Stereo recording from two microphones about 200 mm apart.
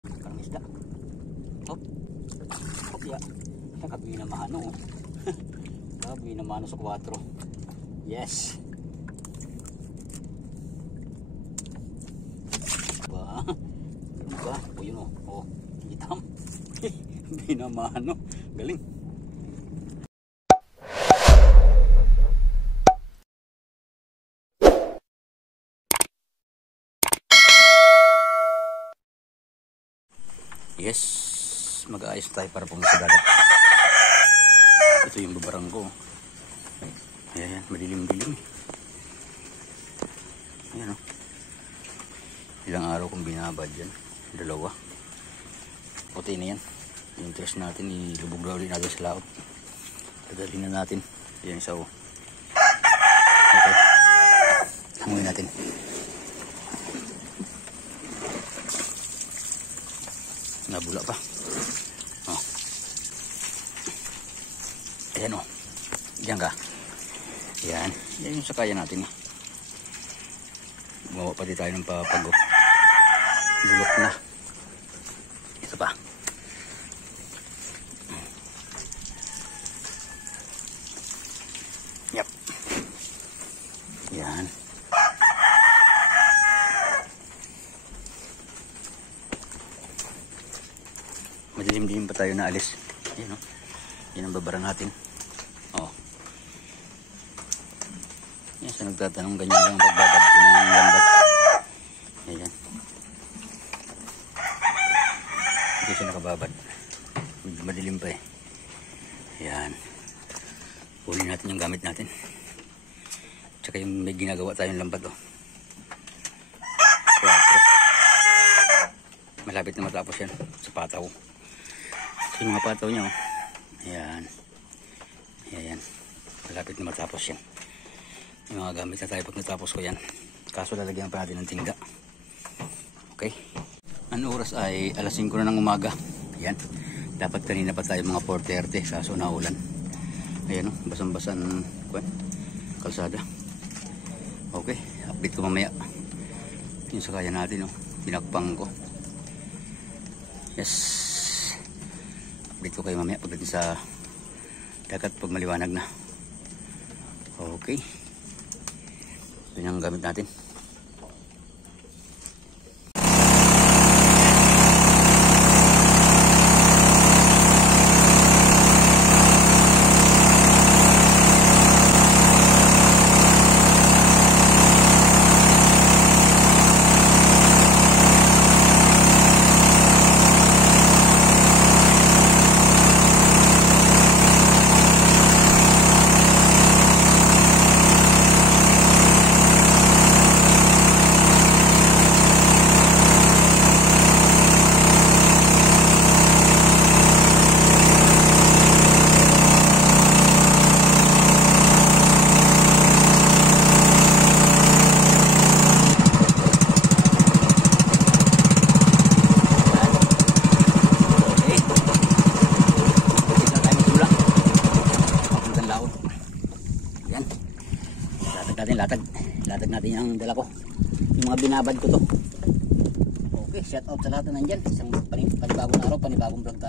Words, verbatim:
Ang isda. Hop. Hop ya. Nakabi na mahano. Nakabi na mahano sa kwatro. Yes. Ba. Ano ba? O yun o. O. Itam. Binamano. Galing. Yes, mag-aayos tayo para pumunta sa dagat. Ito yung babarang ko. Ayan, madilim-dilim. Ayan o. Ilang araw kong binabad dyan. Dalawa. Puti na yan. Yung interest natin, ilubog na ulit natin sa laot. Tagalin na natin. Ayan isa o. Okay. Hanguin natin. Nabula pa. Oh. Ayan o. Diyan ka. Ayan. Yan yung sakaya natin. Gumawa pa di tayo ng papago. Bulok na. Ito pa. Yep. Yan. Madilim-dilim pa tayo na alis. Ayan o. Yan ang babara natin. O. Yan sa nagtatanong ganyan lang pagbabad ko ng lambat. Ayan. Hindi siya nakababad. Medyo madilim pa eh. Ayan. Huli natin yung gamit natin. Tsaka yung may ginagawa tayong lambat o. Malapit na matapos yan sa pataw. Yung mga pataw niya oh. Ayan. Ayan. Malapit na matapos yan. Yung mga gamit na tayo pag natapos ko yan. Kaso lalagyan pa natin ng tingga. Okay. Ang oras ay alas singko na ng umaga. Ayan. Dapat kanina pa tayo mga four thirty. Kaso naulan. Ayan o. Oh. Basang-basan kalsada. Okay. Update ko mamaya. Yung sakaya natin o. Oh. Pinakpang ko. Yes. Update ko kayo mamaya pagdating sa dagat pag maliwanag na. Okay. Ito yung gamit natin. Latag, latag natin yung dala ko, yung mga binabad ko to. Okay, shout out sa lahat na nandyan. Isang panibago na araw, panibagong vlog tayo.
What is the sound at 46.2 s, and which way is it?
Speech, centre (ahead or behind).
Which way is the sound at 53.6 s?
25° right (ahead or behind).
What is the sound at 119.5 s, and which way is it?
Speech, centre (ahead or behind).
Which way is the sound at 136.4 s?
10° right (ahead or behind).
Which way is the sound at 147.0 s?
5° right (ahead or behind).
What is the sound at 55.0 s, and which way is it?
Speech, 20° right (ahead or behind).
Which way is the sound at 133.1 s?
Centre (ahead or behind).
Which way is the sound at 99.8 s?
25° left (ahead or behind).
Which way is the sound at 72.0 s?
35° left (ahead or behind).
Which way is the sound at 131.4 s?
Centre (ahead or behind).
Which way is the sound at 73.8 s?
Centre (ahead or behind).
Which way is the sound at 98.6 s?
5° left (ahead or behind).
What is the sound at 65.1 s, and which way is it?
Speech, 5° right (ahead or behind).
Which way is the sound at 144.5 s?
Centre (ahead or behind).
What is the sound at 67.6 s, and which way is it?
Speech, centre (ahead or behind).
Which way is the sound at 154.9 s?
5° right (ahead or behind).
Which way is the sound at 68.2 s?
Centre (ahead or behind).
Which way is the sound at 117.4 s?
30° right (ahead or behind).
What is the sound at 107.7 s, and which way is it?
Speech, centre (ahead or behind).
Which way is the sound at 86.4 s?
30° left (ahead or behind).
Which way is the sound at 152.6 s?
Centre (ahead or behind).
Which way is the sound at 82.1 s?
10° right (ahead or behind).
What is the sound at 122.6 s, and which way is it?
Speech, centre (ahead or behind).